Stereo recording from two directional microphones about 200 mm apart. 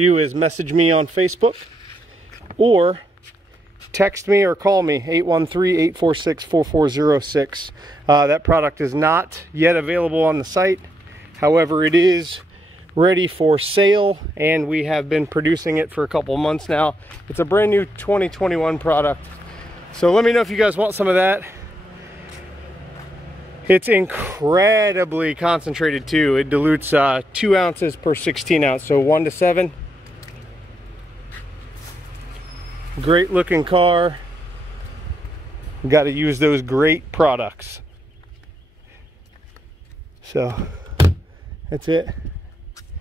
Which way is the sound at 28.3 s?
Centre (ahead or behind).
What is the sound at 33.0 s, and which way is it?
Speech, 20° right (ahead or behind).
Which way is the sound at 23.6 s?
10° right (ahead or behind).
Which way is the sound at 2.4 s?
30° right (ahead or behind).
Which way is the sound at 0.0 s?
35° right (ahead or behind).